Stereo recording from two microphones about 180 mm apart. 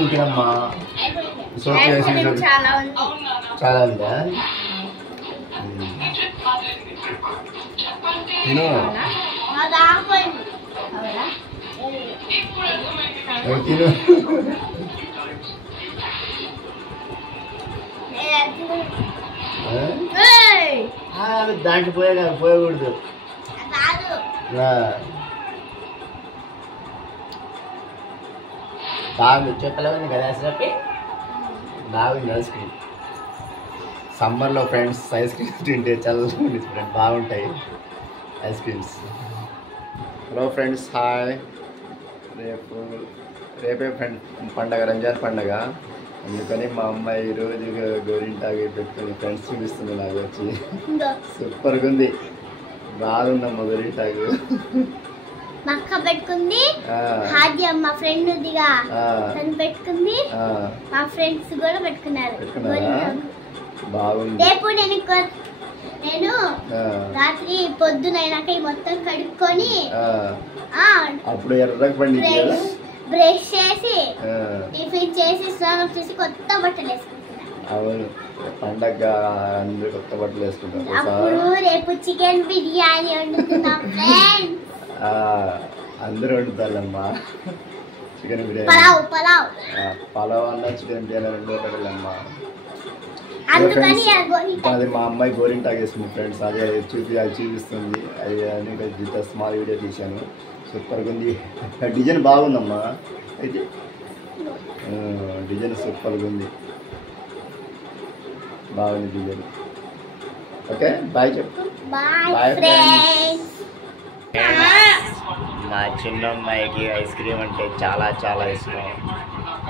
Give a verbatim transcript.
చాలా ఉందా? తిను దాంట్లో పోయే పోయకూడదు. బాగుంది, చెప్పలే కదా అసలు బాగుంది ఐస్ క్రీమ్. సమ్మర్లో ఫ్రెండ్స్ ఐస్ క్రీమ్స్ తింటే చల్లగా ఉంది ఫ్రెండ్స్, బాగుంటాయి ice creams. Hello friends, hi. రేపు రేపే ఫ్రెండ్ పండగ, రంజాన్ పండగ. అందుకని మా అమ్మాయి ఈరోజు గోరింటాకి పెట్టుకుని ఫ్రెండ్స్ చూపిస్తుంది నాకు వచ్చి. సూపర్గా ఉంది, బాగుందమ్మా గోరింటాకు. మక్క పెట్టుకుంది, హాజీ అమ్మ ఫ్రెండ్ ఉందిగా తను పెట్టుకుంది, మా ఫ్రెండ్స్ కూడా పెట్టుకున్నారు. బాగుంది. రేపు నేను నేను రాత్రి పొద్దునైనాక మొత్తం కడుక్కొని అప్పుడు ఎర్రగా పండింది కదా, బ్రష్ చేసి టిఫిన్ చేసి స్నానం చేసి కొత్త బట్టలు వేసుకుంటున్నా. అవును, పండగ అందరూ కొత్త బట్టలు వేసుకుంటారు. అప్పుడు రేపు చికెన్ బిర్యానీ వండుతున్నాం ఫ్రెండ్స్. అందరూ వండుతారమ్మా చికెన్ బిర్యానీ. పలావ్ పలావ్ పలావ్ అన్న చికెన్ బిర్యానీ రెండు ఒకటేమ్మా. అది మా అమ్మాయి గోరింటాకు వేసింది ఫ్రెండ్స్, అది చూపి అది చూపిస్తుంది. అది అని స్మాల్ వీడియో తీశాను. సూపర్గా ఉంది, డిజైన్ బాగుందమ్మా. అయితే డిజైన్ సూపర్గా ఉంది, బాగుంది డిజైన్. ఓకే బాయ్ చెప్తా. Bye friends. మా చిన్న అమ్మాయికి ఐస్ క్రీమ్ అంటే చాలా చాలా ఇష్టం.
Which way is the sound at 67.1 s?
10° right (ahead or behind).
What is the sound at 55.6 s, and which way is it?
A child's voice, 5° right (ahead or behind).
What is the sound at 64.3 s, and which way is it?
A child's voice, 10° right (ahead or behind).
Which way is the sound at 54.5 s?
20° left (ahead or behind).